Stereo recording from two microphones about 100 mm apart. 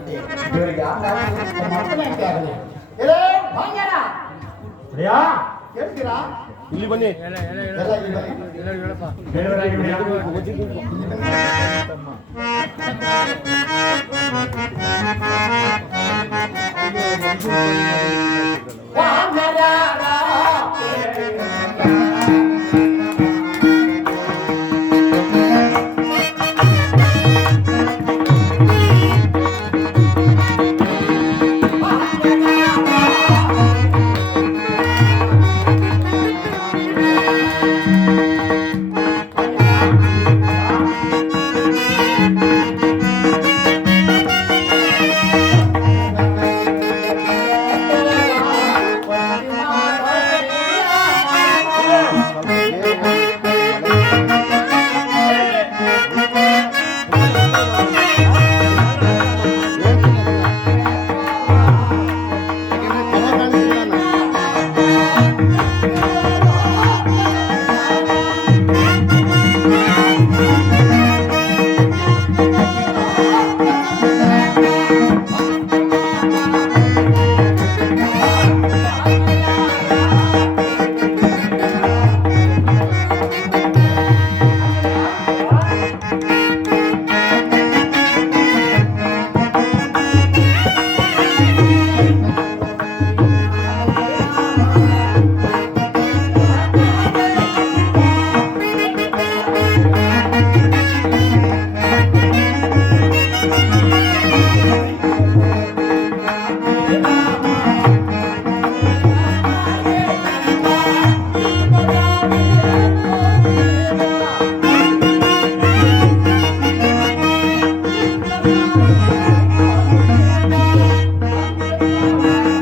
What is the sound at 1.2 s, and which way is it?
Speech, 30° right (ahead or behind).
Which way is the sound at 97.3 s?
35° right (ahead or behind).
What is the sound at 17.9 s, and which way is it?
Music, 25° right (ahead or behind).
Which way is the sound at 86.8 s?
30° right (ahead or behind).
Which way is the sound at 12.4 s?
25° right (ahead or behind).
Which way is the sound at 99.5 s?
30° right (ahead or behind).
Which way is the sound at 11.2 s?
30° right (ahead or behind).